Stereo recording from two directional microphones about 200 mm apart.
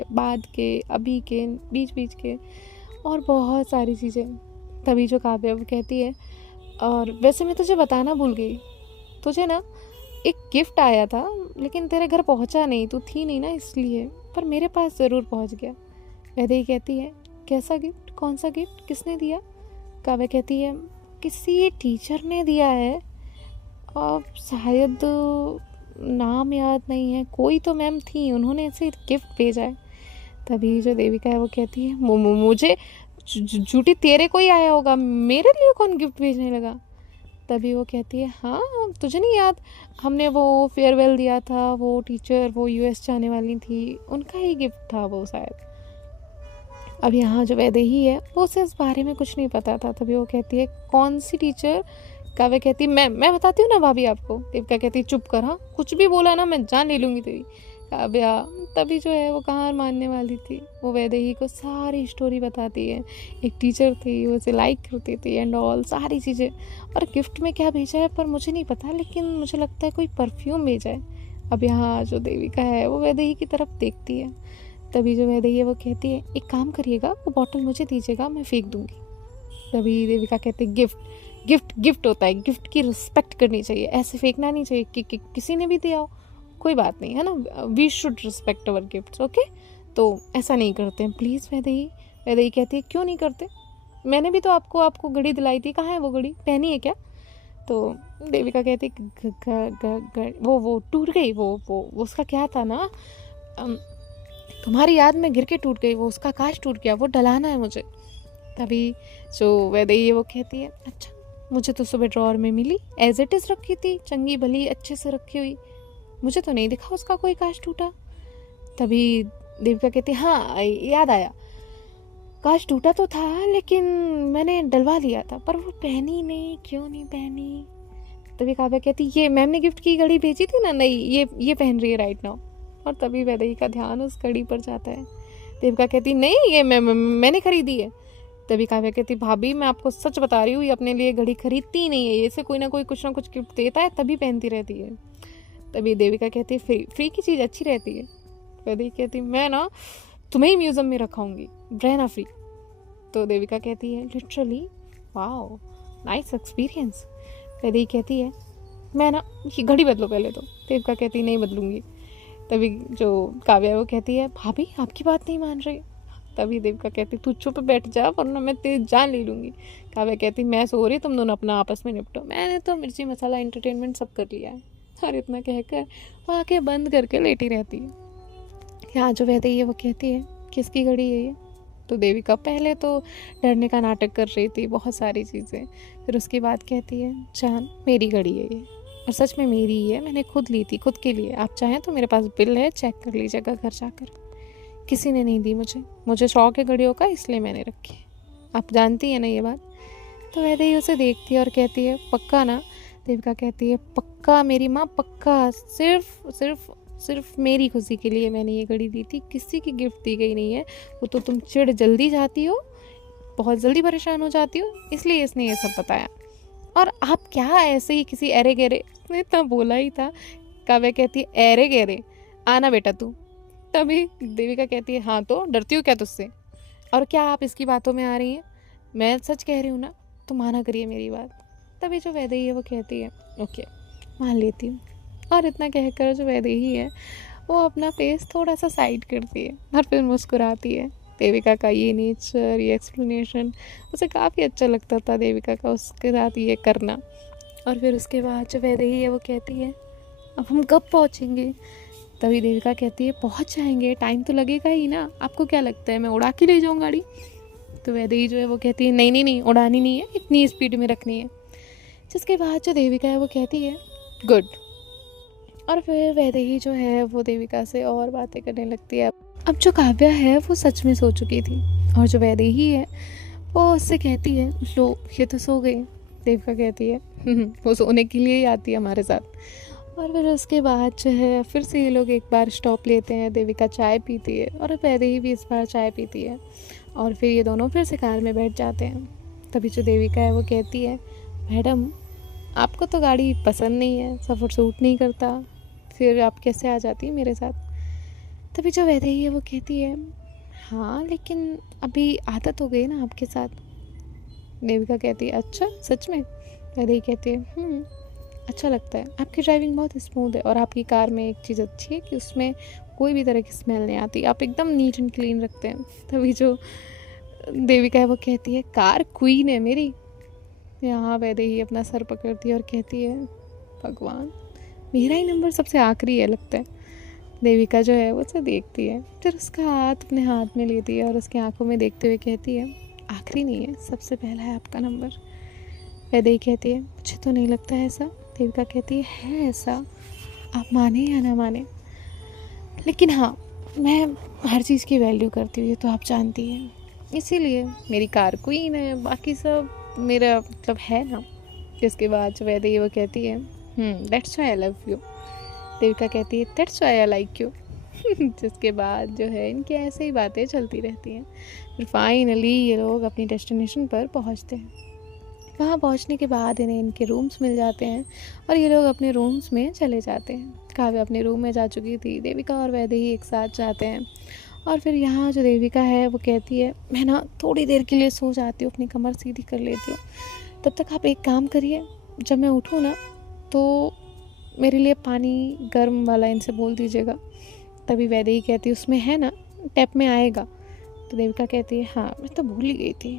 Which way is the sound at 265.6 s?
45° left (ahead or behind).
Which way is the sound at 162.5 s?
35° left (ahead or behind).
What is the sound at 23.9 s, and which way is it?
Speech, 40° left (ahead or behind).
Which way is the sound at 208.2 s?
50° left (ahead or behind).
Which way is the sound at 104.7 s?
50° left (ahead or behind).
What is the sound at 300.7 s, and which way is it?
A woman's voice, 55° left (ahead or behind).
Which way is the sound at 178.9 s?
50° left (ahead or behind).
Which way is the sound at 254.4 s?
50° left (ahead or behind).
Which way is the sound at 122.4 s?
40° left (ahead or behind).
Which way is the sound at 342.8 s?
40° left (ahead or behind).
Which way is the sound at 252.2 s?
40° left (ahead or behind).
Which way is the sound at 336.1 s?
50° left (ahead or behind).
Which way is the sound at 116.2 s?
45° left (ahead or behind).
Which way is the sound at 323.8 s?
50° left (ahead or behind).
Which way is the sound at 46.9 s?
45° left (ahead or behind).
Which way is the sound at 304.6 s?
55° left (ahead or behind).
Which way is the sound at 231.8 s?
50° left (ahead or behind).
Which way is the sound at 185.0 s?
55° left (ahead or behind).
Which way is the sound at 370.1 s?
45° left (ahead or behind).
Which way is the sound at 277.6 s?
50° left (ahead or behind).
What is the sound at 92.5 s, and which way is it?
Speech, 35° left (ahead or behind).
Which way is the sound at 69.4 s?
40° left (ahead or behind).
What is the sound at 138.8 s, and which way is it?
A woman's voice, 35° left (ahead or behind).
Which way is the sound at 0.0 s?
40° left (ahead or behind).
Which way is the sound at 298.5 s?
50° left (ahead or behind).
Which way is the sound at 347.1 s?
45° left (ahead or behind).